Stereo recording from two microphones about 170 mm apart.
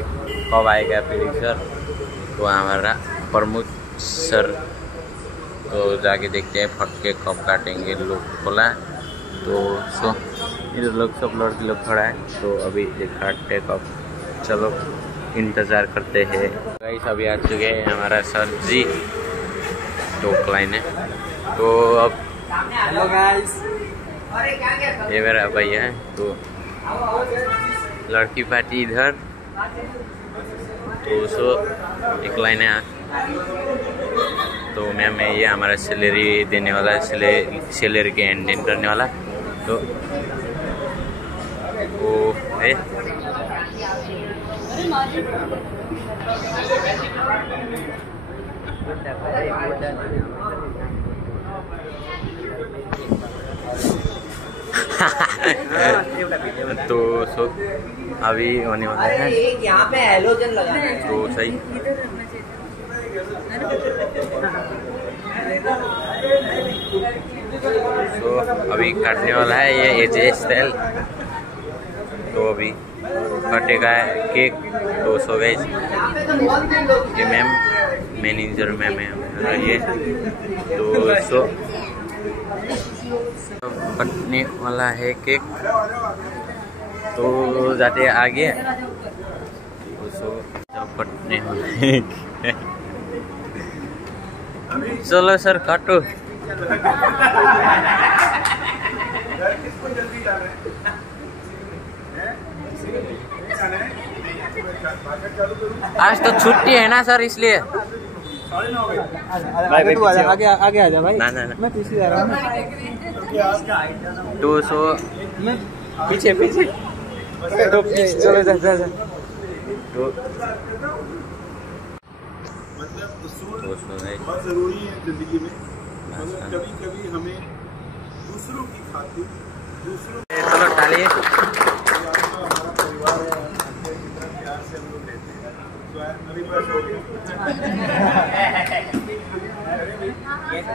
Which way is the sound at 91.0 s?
Centre (ahead or behind).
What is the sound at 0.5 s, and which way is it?
Speech, centre (ahead or behind).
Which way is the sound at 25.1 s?
10° right (ahead or behind).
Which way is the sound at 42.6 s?
10° right (ahead or behind).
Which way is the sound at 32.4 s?
5° right (ahead or behind).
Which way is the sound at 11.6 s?
15° right (ahead or behind).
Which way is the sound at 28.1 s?
5° right (ahead or behind).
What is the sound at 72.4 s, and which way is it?
A man's voice, 15° right (ahead or behind).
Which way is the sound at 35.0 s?
10° right (ahead or behind).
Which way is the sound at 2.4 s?
5° left (ahead or behind).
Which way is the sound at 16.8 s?
15° right (ahead or behind).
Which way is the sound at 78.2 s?
5° right (ahead or behind).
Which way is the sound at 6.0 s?
Centre (ahead or behind).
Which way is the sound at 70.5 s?
15° right (ahead or behind).